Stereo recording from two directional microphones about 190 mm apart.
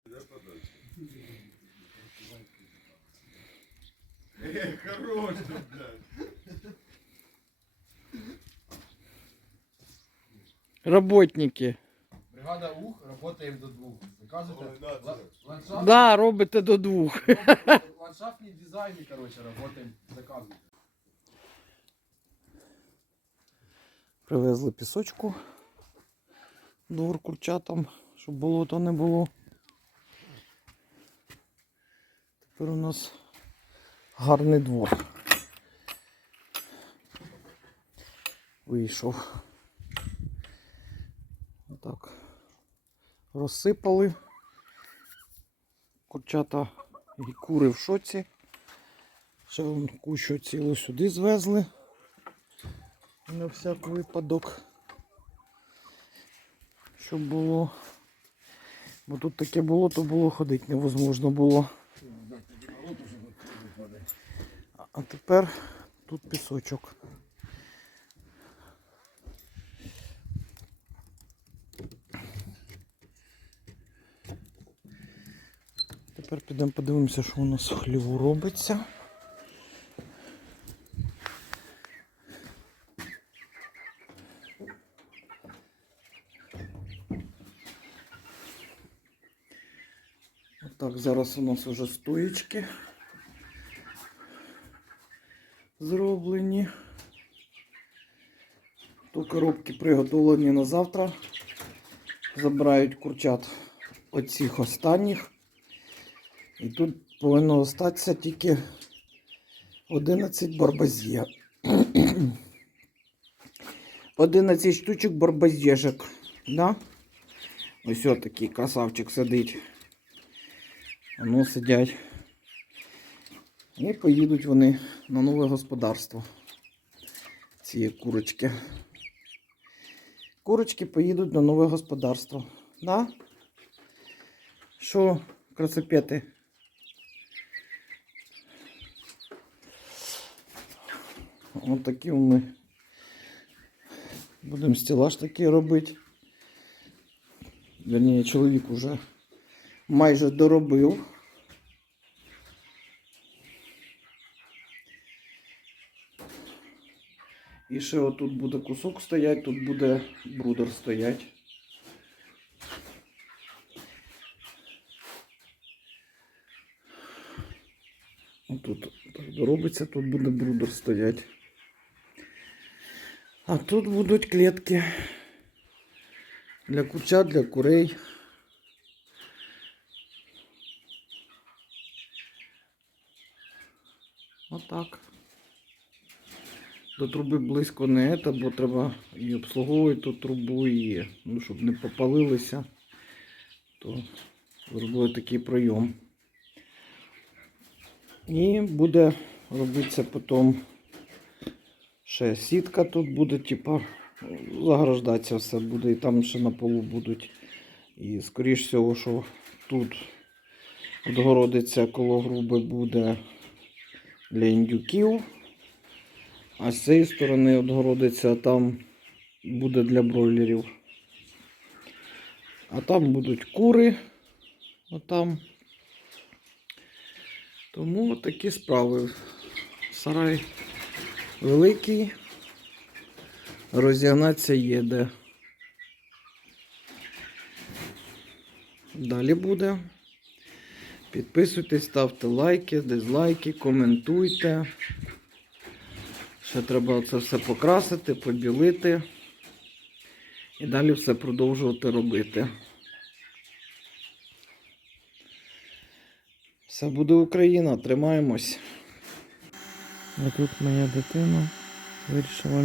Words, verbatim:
Эх, хорош ты, блядь. Работники. Бригада УХ, работаємо до двох. Заказуйте? Ландшафт... Да, робите до двох. Ландшафтні дизайни, короче, работаємо, заказуйте. Привезли пісочку двор курчатам, щоб болота не було. Тепер у нас гарний двор вийшов. Так, розсипали. Курчата і кури в шоці. Ще вон кущу цілу сюди звезли. На всяк випадок. Щоб було. Бо тут таке було, то було ходити невозможно було. А тепер тут пісочок. Тепер підемо подивимося, що у нас в хліву робиться. Так, зараз у нас вже стоїчки зроблені. То коробки приготовлені на завтра. Забирають курчат оцих останніх. І тут повинно остатися тільки одинадцять барбазє. одинадцять штучок барбазєжок. Да? Ось отакий красавчик сидить. Воно сидять. І поїдуть вони на нове господарство. Ці курочки. Курочки поїдуть на нове господарство. Да? Що, красопети? Ось такі ми будемо стелаж такий робити. Вірніше, чоловік уже майже доробив. І ще отут буде кусок стоять, тут буде брудер стоять. Отут так доробиться, тут буде брудер стоять. А тут будуть клітки для курчат, для курей. Отак. До труби близько не це, бо треба і обслуговувати ту трубу, і, ну, щоб не попалилися, то зробили такий прийом. І буде робитися потім ще сітка тут буде, типа, заграждатися все буде, і там ще на полу будуть. І скоріш всього, що тут відгородиться коло груби буде для індюків. А з цієї сторони відгородиться, а там буде для бройлерів. А там будуть кури. Отам. Тому такі справи. Сарай великий. Розігнатися є де. Далі буде. Підписуйтесь, ставте лайки, дизлайки, коментуйте. Ще треба це все покрасити, побілити. І далі все продовжувати робити. Все буде Україна, тримаємось. А тут моя дитина вирішила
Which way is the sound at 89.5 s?
10° left (ahead or behind).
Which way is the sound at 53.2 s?
30° right (ahead or behind).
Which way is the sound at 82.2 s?
15° left (ahead or behind).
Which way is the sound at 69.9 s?
5° left (ahead or behind).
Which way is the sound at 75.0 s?
15° left (ahead or behind).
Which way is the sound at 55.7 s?
20° right (ahead or behind).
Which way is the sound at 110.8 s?
15° left (ahead or behind).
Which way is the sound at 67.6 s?
15° left (ahead or behind).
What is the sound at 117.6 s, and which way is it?
Speech, 15° left (ahead or behind).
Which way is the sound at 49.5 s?
15° right (ahead or behind).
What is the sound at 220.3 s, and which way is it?
Speech, centre (ahead or behind).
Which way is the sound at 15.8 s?
5° left (ahead or behind).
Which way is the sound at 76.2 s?
35° left (ahead or behind).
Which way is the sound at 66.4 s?
15° left (ahead or behind).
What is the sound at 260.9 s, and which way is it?
Speech, 5° right (ahead or behind).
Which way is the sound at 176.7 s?
15° left (ahead or behind).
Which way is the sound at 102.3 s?
10° left (ahead or behind).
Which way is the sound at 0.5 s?
Centre (ahead or behind).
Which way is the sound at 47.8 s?
20° right (ahead or behind).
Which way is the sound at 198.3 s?
10° left (ahead or behind).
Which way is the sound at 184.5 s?
10° left (ahead or behind).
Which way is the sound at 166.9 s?
5° left (ahead or behind).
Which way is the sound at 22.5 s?
10° right (ahead or behind).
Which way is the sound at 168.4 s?
10° right (ahead or behind).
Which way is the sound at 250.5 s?
10° left (ahead or behind).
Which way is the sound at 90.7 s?
20° left (ahead or behind).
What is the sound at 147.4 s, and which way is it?
Speech, 20° left (ahead or behind).